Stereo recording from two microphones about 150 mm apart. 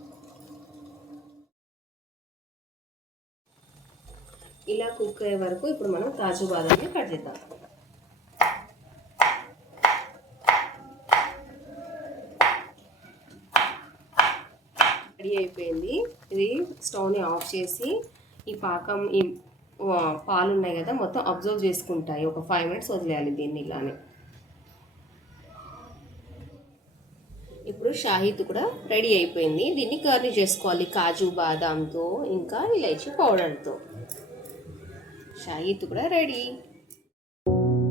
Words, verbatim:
ఇలా కుక్ అయ్యే వరకు ఇప్పుడు మనం కాజు బాదాంని కట్ చేద్దాం. రెడీ అయిపోయింది. ఇది స్టవ్ని ఆఫ్ చేసి ఈ పాకం ఈ పాలు ఉన్నాయి కదా మొత్తం అబ్జర్వ్ చేసుకుంటాయి. ఒక ఫైవ్ మినిట్స్ వదిలేయాలి దీన్ని ఇలానే. ఇప్పుడు షాహీద్ కూడా రెడీ అయిపోయింది. దీన్ని గార్నిష్ చేసుకోవాలి కాజు బాదాంతో ఇంకా ఇలాచీ పౌడర్తో. షాహీద్ కూడా రెడీ.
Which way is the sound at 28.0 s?
50° left (ahead or behind).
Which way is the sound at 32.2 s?
50° left (ahead or behind).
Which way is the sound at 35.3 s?
45° left (ahead or behind).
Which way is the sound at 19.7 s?
55° left (ahead or behind).